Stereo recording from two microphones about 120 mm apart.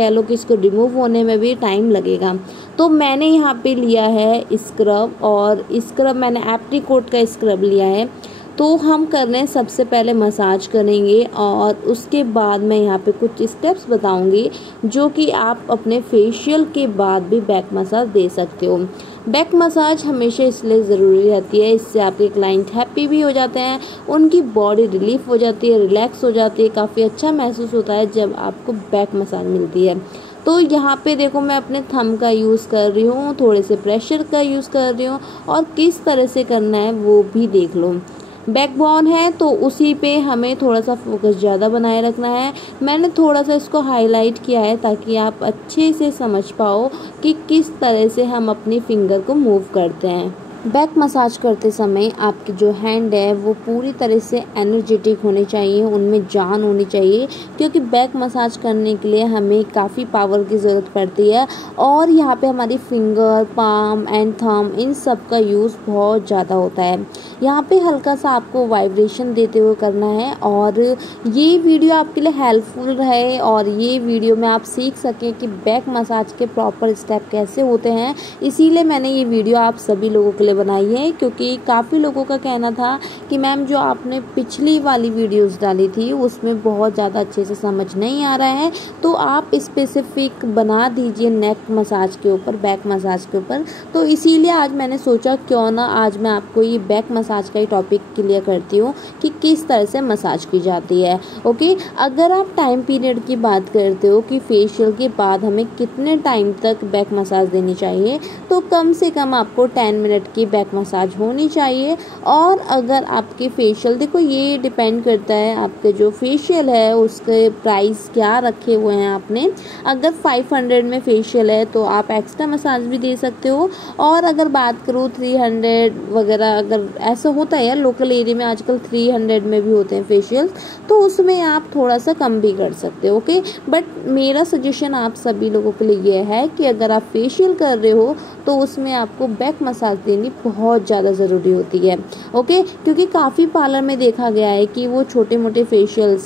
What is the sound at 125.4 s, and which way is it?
A woman's voice, 35° left (ahead or behind).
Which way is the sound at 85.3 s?
90° left.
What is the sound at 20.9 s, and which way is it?
A woman's voice, 50° left (ahead or behind).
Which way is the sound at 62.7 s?
30° left (ahead or behind).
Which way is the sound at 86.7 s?
30° left (ahead or behind).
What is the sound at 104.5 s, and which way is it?
Speech, 35° left (ahead or behind).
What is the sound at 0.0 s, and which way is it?
A woman's voice, 45° left (ahead or behind).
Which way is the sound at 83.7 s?
35° left (ahead or behind).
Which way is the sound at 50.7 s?
35° left (ahead or behind).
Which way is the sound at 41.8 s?
50° left (ahead or behind).